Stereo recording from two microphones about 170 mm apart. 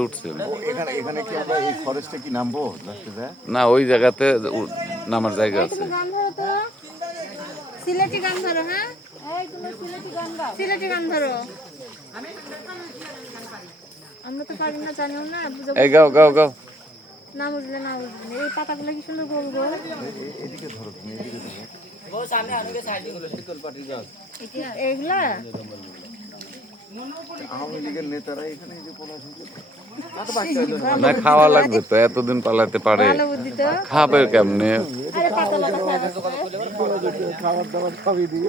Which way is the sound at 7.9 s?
60° left (ahead or behind).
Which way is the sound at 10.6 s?
65° left (ahead or behind).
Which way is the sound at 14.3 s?
75° left (ahead or behind).